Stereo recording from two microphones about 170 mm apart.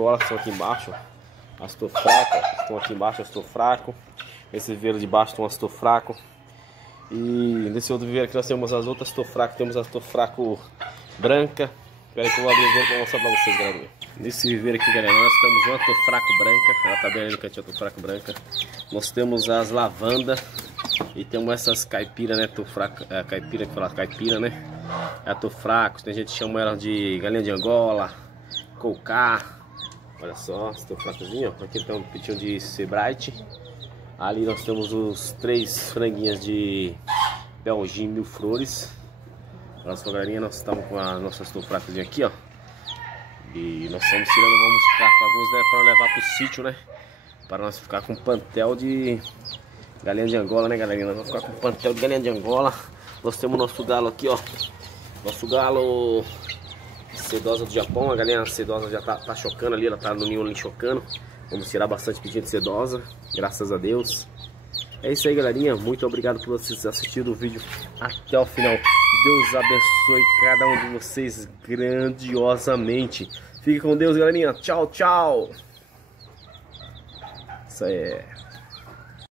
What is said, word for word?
Bolas estão aqui embaixo, as estou fraco, estão aqui embaixo, eu estou fraco. Esse viveiro de baixo tem umas estou fraco. E nesse outro viveiro aqui nós temos as outras estou fraco, temos as estou fraco branca. Espera aí que eu vou abrir o viveiro para mostrar para vocês, galera. Nesse viveiro aqui, galera, nós temos uma estou fraco branca, ela tá bem ali no cantinho, estou fraco branca. Nós temos as lavanda e temos essas caipira, né, estou fraco, é, caipira que fala caipira, né? É a estou fraco, tem gente que chama ela de galinha de Angola, coucá. Olha só, estou fracozinho. Aqui tem um pitinho de Sebright. Ali nós temos os três franguinhas de Belgian Mil Flores. Olha só, galerinha, nós estamos com a nossa estou fracozinha aqui, ó. E nós estamos tirando, vamos ficar com alguns, né, para levar pro sítio, né? Para nós ficar com pantel de galinha de Angola, né, galerinha? Nós vamos ficar com pantel de galinha de Angola. Nós temos nosso galo aqui, ó. Nosso galo sedosa do Japão. A galinha sedosa já tá, tá chocando ali, ela tá no ninho ali chocando. Vamos tirar bastante pedinho de sedosa, graças a Deus. É isso aí, galerinha. Muito obrigado por vocês assistirem o vídeo até o final. Deus abençoe cada um de vocês grandiosamente. Fique com Deus, galerinha. Tchau, tchau. Isso aí é...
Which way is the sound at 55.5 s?
30° right (ahead or behind).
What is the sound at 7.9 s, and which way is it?
Chicken, 5° right (ahead or behind).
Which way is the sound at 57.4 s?
25° right (ahead or behind).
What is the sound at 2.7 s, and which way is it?
Chicken, 5° left (ahead or behind).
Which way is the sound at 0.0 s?
Centre (ahead or behind).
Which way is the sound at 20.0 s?
Centre (ahead or behind).